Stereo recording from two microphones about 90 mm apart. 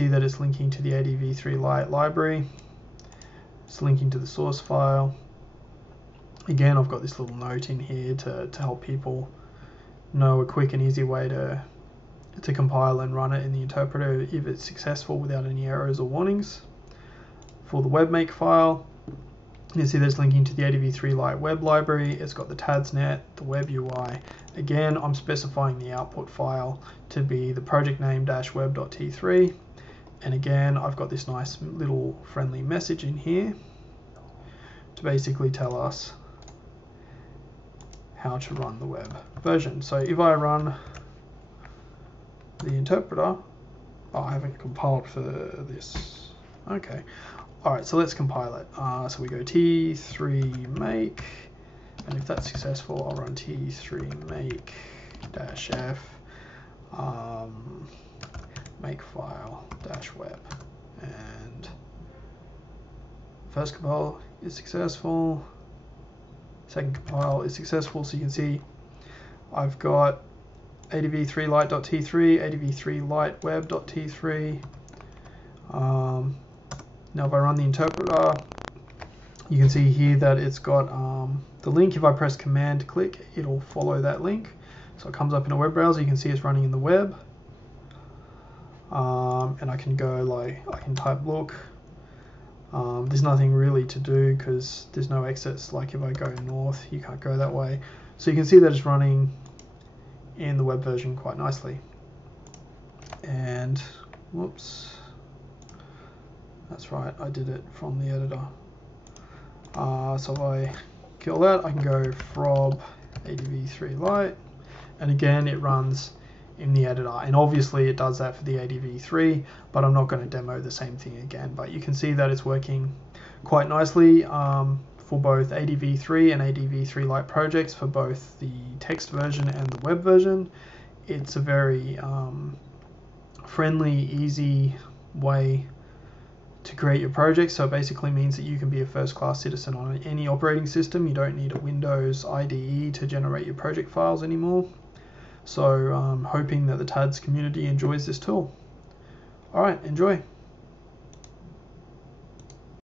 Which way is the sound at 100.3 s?
10° left (ahead or behind).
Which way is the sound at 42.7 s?
5° left (ahead or behind).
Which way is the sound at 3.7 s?
5° left (ahead or behind).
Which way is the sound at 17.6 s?
5° left (ahead or behind).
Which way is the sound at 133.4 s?
5° left (ahead or behind).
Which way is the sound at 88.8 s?
5° left (ahead or behind).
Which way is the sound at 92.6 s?
5° left (ahead or behind).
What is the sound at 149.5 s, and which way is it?
Speech, 5° left (ahead or behind).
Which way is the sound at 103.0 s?
5° left (ahead or behind).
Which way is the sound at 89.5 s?
10° left (ahead or behind).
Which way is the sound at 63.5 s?
5° left (ahead or behind).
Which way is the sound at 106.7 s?
5° left (ahead or behind).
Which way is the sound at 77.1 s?
5° left (ahead or behind).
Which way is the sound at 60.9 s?
5° left (ahead or behind).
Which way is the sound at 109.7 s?
5° left (ahead or behind).